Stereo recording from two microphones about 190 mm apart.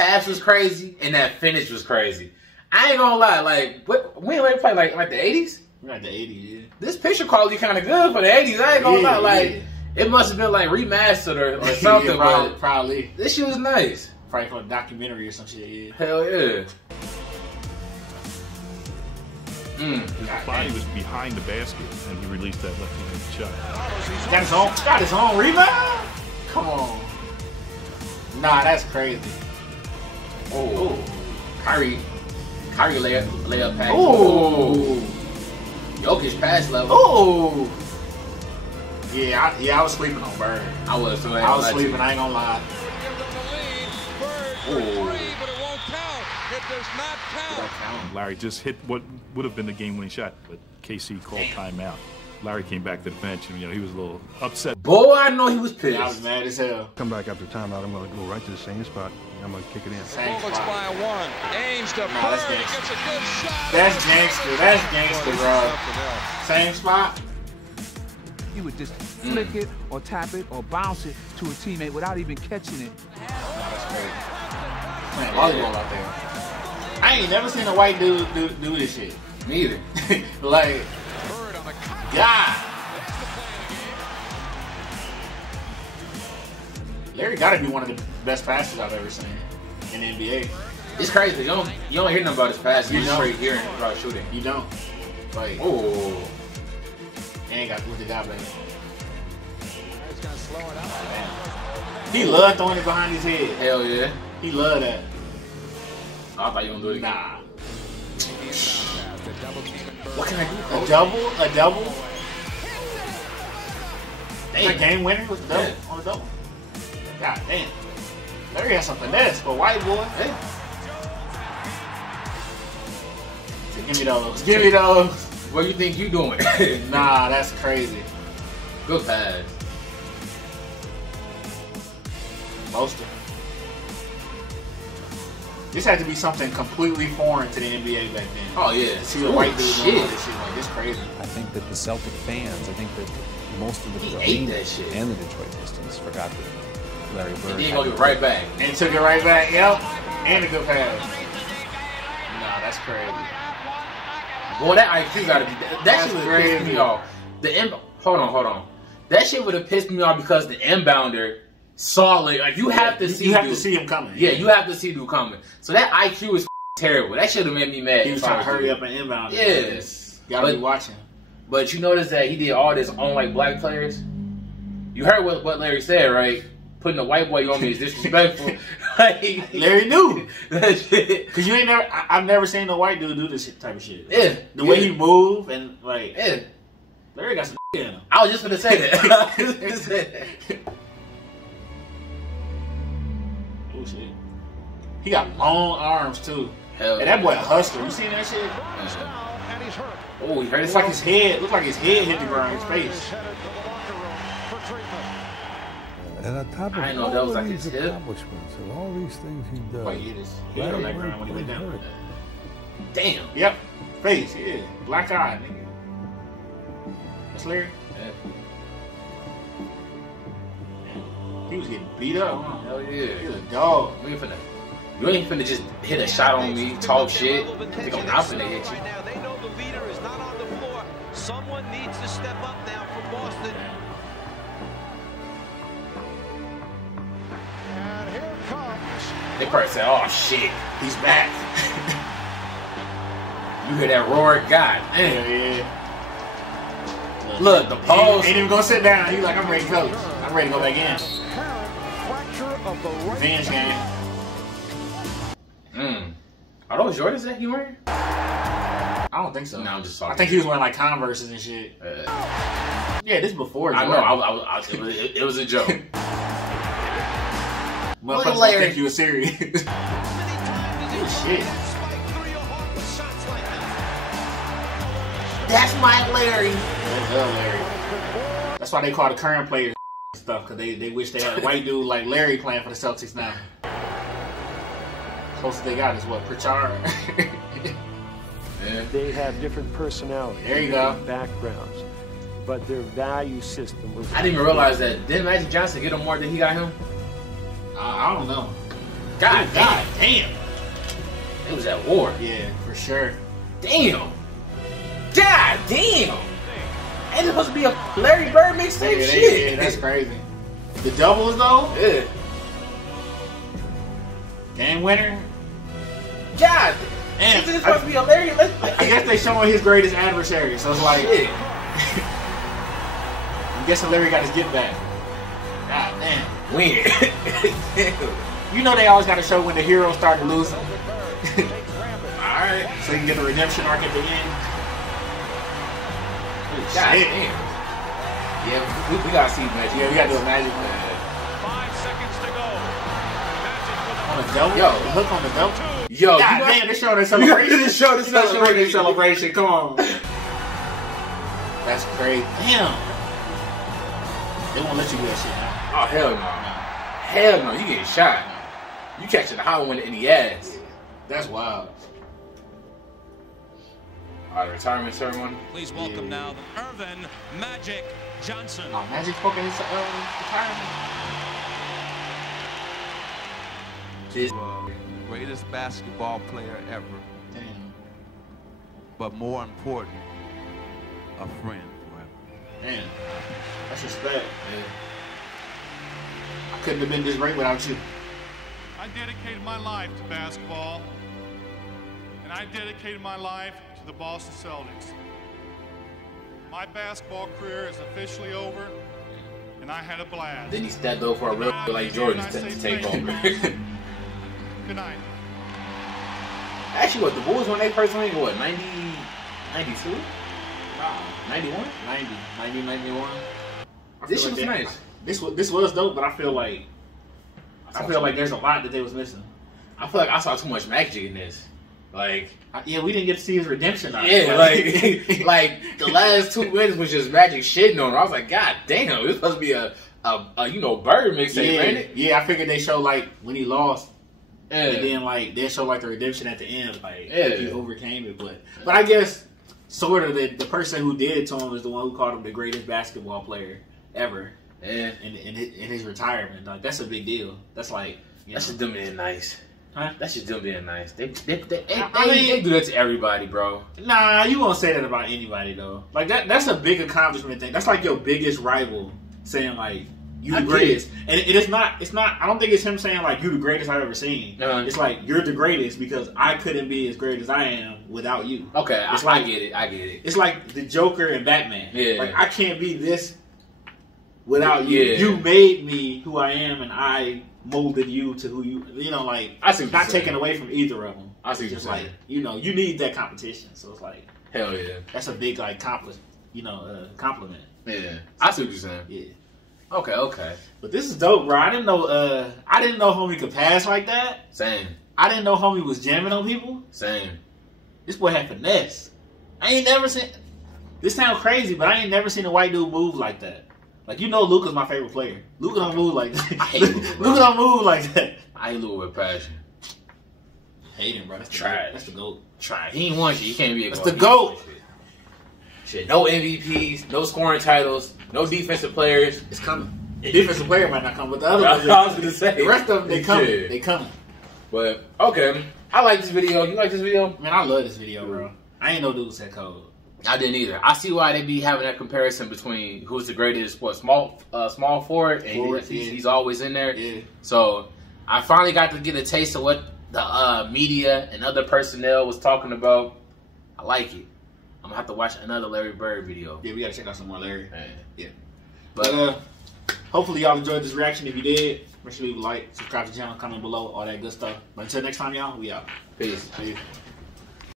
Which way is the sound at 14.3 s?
20° right (ahead or behind).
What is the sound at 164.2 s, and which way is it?
Speech, 15° left (ahead or behind).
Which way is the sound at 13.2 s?
15° left (ahead or behind).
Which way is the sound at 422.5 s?
20° right (ahead or behind).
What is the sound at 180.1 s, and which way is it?
Speech, 15° left (ahead or behind).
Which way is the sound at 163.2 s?
20° right (ahead or behind).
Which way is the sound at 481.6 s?
20° right (ahead or behind).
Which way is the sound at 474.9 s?
20° right (ahead or behind).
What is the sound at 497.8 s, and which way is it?
Speech, 20° right (ahead or behind).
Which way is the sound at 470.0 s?
20° right (ahead or behind).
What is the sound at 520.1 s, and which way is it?
A man's voice, 20° right (ahead or behind).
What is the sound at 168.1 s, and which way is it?
A man's voice, 20° right (ahead or behind).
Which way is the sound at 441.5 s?
15° right (ahead or behind).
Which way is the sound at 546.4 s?
20° right (ahead or behind).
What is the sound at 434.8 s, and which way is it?
Speech, 20° right (ahead or behind).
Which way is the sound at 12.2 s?
20° right (ahead or behind).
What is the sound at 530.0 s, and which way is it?
Speech, 20° left (ahead or behind).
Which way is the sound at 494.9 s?
20° right (ahead or behind).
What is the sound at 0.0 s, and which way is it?
A man's voice, 15° left (ahead or behind).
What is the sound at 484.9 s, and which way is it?
A man's voice, 20° right (ahead or behind).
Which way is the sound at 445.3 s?
20° right (ahead or behind).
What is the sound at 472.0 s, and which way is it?
A man's voice, 20° right (ahead or behind).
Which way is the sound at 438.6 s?
20° right (ahead or behind).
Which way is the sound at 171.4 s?
15° left (ahead or behind).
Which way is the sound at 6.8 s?
15° left (ahead or behind).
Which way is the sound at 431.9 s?
20° right (ahead or behind).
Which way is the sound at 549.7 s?
20° right (ahead or behind).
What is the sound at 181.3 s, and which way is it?
Speech, 20° right (ahead or behind).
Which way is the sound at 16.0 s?
15° left (ahead or behind).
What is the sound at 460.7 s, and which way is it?
A man's voice, 20° right (ahead or behind).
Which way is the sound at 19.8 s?
20° left (ahead or behind).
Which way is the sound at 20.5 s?
Centre (ahead or behind).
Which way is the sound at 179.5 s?
20° right (ahead or behind).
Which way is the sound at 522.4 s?
20° right (ahead or behind).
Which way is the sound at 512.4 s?
20° left (ahead or behind).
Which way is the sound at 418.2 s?
15° right (ahead or behind).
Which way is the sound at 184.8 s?
20° right (ahead or behind).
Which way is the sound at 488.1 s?
20° left (ahead or behind).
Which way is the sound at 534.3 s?
15° left (ahead or behind).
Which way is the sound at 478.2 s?
15° right (ahead or behind).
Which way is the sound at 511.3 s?
15° left (ahead or behind).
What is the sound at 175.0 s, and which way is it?
Speech, 15° left (ahead or behind).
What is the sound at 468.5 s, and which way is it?
A man's voice, 15° left (ahead or behind).